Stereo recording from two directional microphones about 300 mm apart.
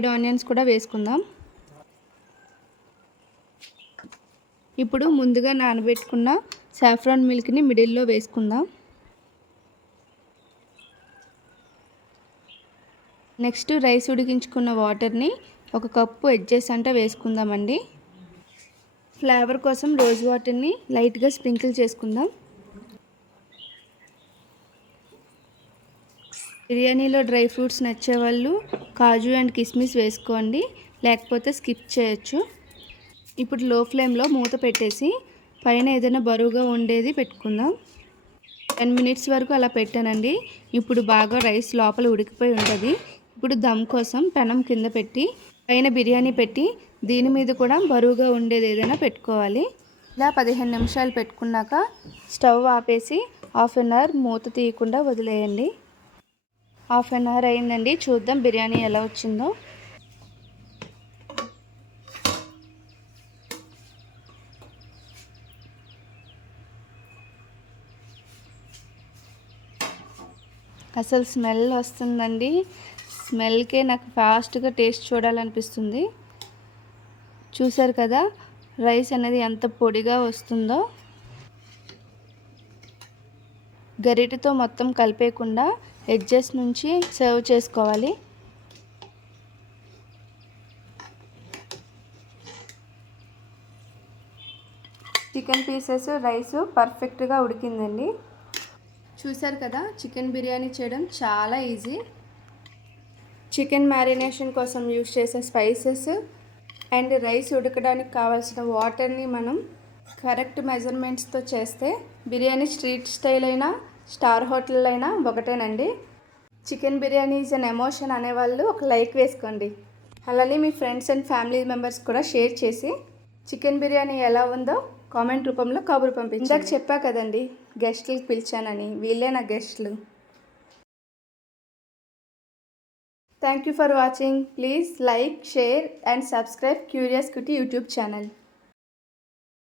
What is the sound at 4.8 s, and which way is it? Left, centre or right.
A woman's voice, left.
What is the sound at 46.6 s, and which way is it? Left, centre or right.
A woman's voice, left.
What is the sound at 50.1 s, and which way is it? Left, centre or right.
A woman's voice, centre.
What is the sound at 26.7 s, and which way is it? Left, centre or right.
Speech, left.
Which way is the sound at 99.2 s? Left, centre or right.
Centre.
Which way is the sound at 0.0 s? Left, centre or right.
Centre.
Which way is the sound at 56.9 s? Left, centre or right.
Centre.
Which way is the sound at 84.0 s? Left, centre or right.
Centre.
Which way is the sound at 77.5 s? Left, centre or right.
Centre.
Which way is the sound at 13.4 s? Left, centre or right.
Centre.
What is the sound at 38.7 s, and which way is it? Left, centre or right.
Speech, left.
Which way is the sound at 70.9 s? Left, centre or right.
Centre.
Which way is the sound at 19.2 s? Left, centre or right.
Left.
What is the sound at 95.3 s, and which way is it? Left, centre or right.
A woman's voice, centre.